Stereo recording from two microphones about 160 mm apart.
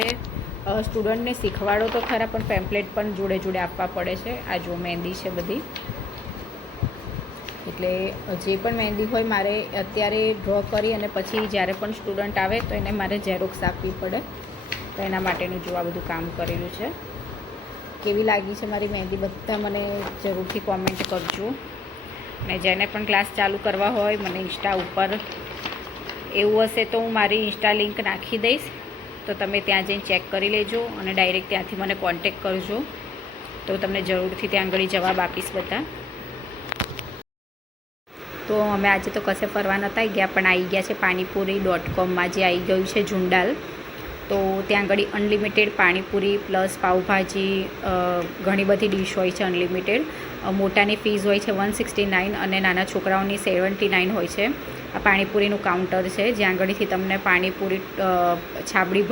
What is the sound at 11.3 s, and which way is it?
Speech, centre (ahead or behind).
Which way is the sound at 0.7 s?
15° left (ahead or behind).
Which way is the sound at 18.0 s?
20° left (ahead or behind).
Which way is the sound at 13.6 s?
20° left (ahead or behind).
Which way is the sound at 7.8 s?
15° left (ahead or behind).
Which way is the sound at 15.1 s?
10° left (ahead or behind).